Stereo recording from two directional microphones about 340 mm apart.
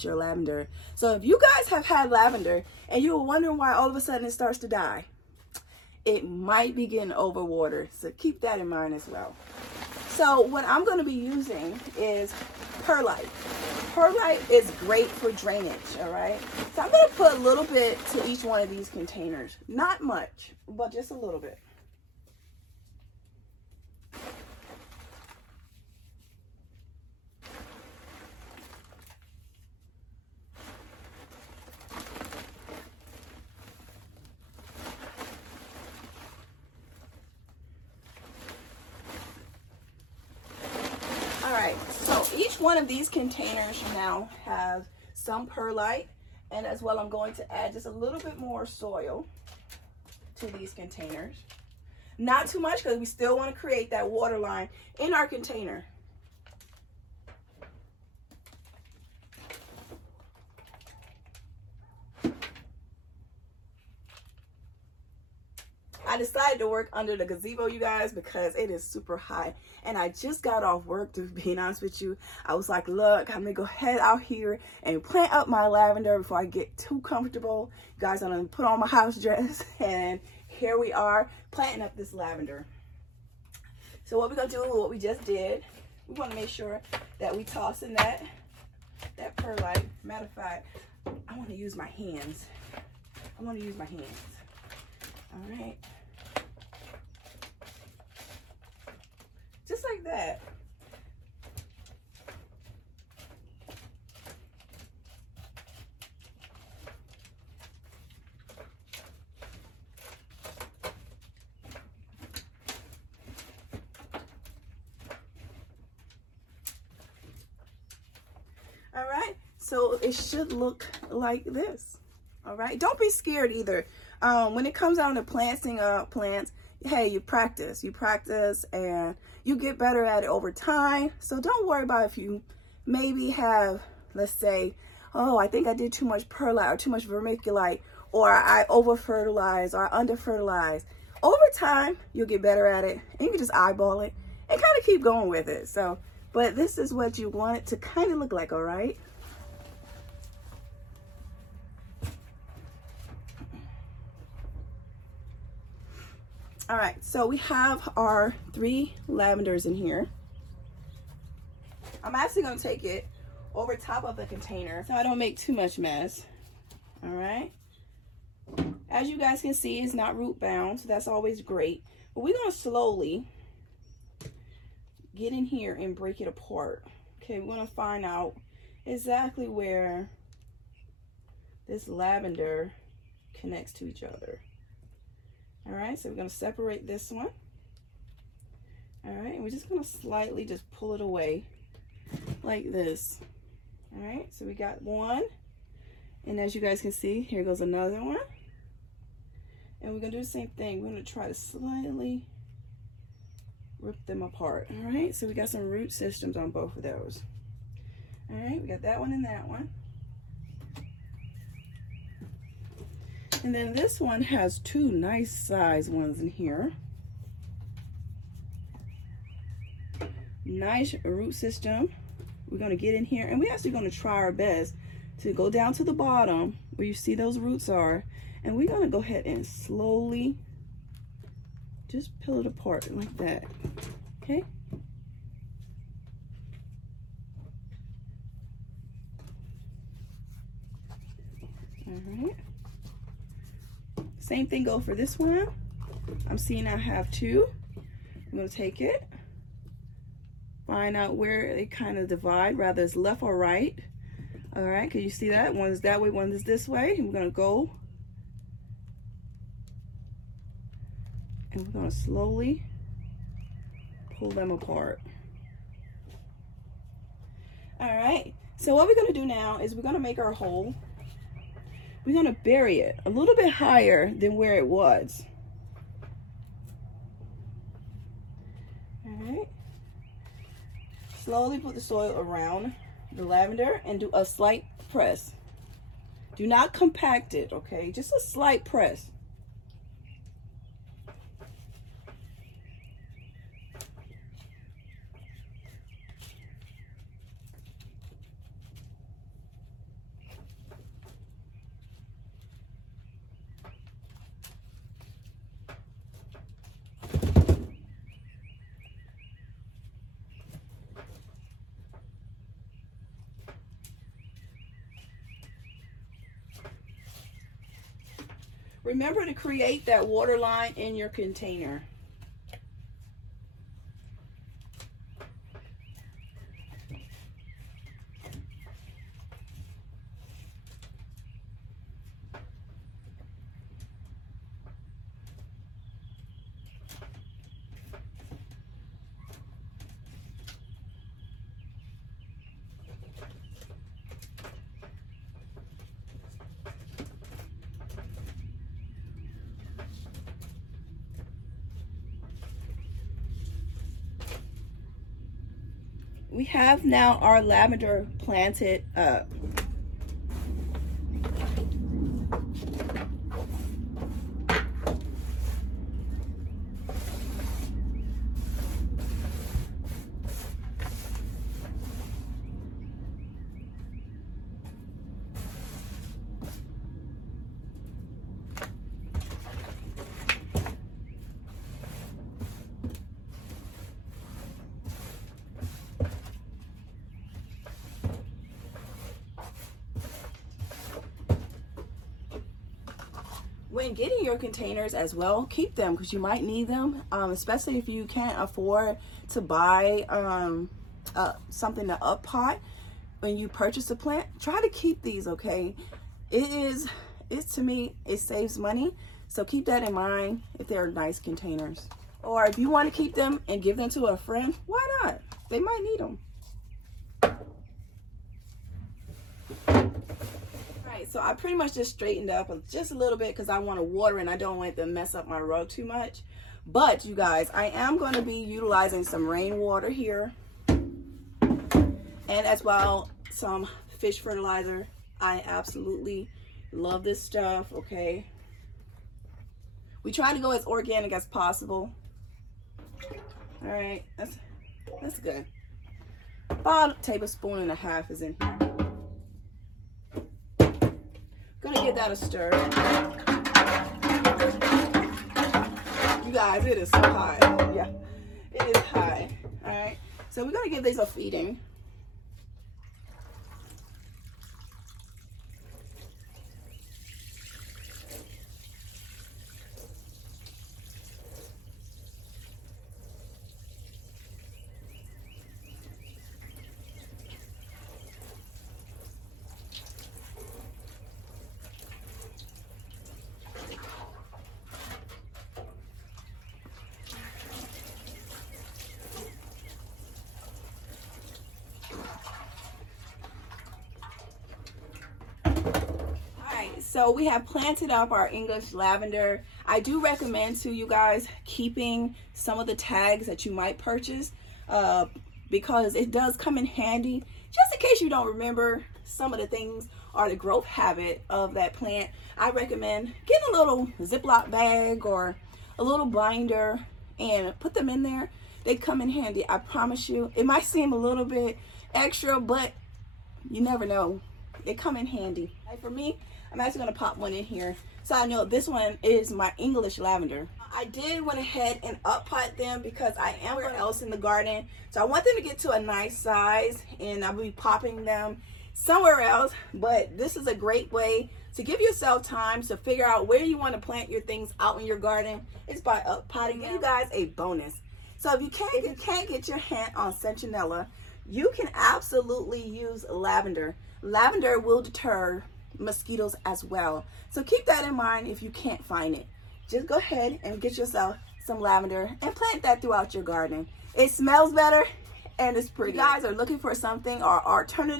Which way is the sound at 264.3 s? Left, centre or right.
Left.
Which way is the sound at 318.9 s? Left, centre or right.
Centre.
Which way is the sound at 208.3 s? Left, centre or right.
Centre.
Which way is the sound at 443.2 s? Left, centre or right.
Centre.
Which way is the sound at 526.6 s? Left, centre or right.
Centre.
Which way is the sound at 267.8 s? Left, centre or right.
Left.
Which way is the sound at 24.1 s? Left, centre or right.
Centre.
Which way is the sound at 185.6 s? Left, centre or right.
Centre.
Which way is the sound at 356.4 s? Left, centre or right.
Left.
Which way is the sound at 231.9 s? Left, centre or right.
Centre.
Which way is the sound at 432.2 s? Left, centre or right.
Centre.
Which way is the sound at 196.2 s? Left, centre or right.
Centre.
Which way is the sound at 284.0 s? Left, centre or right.
Centre.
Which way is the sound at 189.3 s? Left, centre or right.
Centre.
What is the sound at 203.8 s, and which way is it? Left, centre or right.
Speech, centre.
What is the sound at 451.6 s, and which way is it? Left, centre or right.
Drawer open or close, centre.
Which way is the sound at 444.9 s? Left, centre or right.
Centre.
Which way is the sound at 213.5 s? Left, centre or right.
Left.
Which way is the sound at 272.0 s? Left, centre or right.
Centre.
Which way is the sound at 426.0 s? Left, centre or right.
Centre.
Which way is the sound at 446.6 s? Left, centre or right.
Centre.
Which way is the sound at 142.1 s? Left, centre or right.
Centre.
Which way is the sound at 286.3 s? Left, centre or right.
Centre.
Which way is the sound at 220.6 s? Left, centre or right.
Left.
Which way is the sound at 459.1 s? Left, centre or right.
Centre.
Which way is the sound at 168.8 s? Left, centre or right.
Centre.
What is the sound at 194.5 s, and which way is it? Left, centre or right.
Speech, centre.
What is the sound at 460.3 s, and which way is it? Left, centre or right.
Music, centre.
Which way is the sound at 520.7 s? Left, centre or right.
Centre.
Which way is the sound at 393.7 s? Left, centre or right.
Centre.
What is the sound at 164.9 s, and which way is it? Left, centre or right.
Speech, centre.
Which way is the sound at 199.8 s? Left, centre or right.
Centre.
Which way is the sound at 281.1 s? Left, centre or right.
Centre.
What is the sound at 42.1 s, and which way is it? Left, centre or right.
Speech, centre.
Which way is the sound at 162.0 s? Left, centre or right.
Centre.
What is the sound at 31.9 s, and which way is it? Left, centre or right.
Bird, centre.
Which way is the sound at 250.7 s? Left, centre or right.
Left.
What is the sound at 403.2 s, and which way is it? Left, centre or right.
A woman's voice, centre.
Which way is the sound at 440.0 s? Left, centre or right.
Centre.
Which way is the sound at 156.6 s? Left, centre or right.
Centre.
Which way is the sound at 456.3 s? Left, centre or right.
Centre.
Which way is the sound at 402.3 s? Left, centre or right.
Centre.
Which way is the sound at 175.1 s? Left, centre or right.
Centre.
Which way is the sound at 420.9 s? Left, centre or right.
Centre.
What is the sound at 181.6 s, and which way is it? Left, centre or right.
Speech, centre.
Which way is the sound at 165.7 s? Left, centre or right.
Centre.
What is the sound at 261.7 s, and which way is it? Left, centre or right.
Speech, left.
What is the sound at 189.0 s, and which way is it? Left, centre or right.
Speech, centre.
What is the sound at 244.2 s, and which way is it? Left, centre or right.
Speech, left.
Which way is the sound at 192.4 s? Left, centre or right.
Centre.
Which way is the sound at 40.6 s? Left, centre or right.
Centre.